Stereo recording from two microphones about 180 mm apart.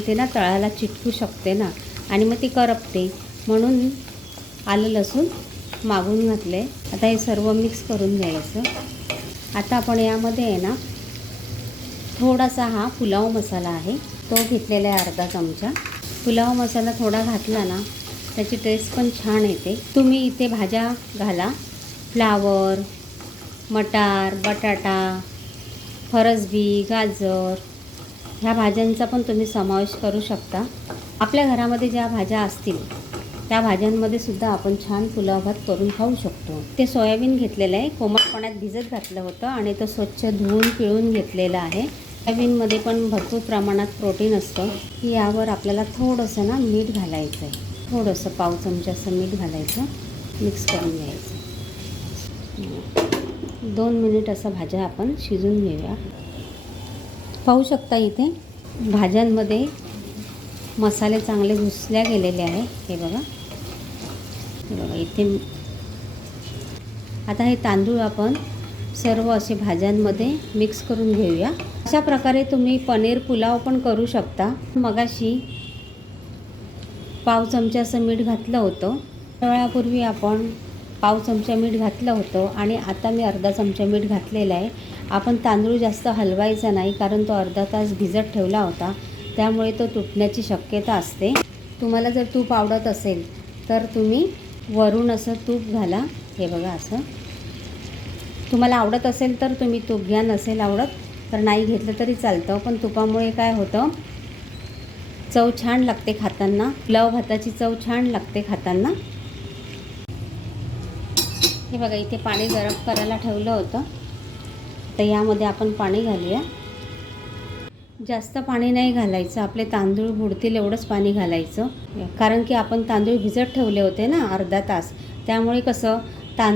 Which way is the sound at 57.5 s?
25° left (ahead or behind).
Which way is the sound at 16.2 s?
Centre (ahead or behind).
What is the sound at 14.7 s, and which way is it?
Speech, 15° left (ahead or behind).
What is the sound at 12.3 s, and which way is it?
A woman's voice, centre (ahead or behind).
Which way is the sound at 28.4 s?
Centre (ahead or behind).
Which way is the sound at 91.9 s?
20° left (ahead or behind).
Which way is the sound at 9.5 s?
Centre (ahead or behind).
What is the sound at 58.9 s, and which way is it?
Dishes, 5° left (ahead or behind).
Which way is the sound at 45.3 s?
5° left (ahead or behind).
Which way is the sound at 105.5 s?
Centre (ahead or behind).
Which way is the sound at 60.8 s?
5° left (ahead or behind).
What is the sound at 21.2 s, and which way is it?
Speech, centre (ahead or behind).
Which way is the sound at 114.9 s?
Centre (ahead or behind).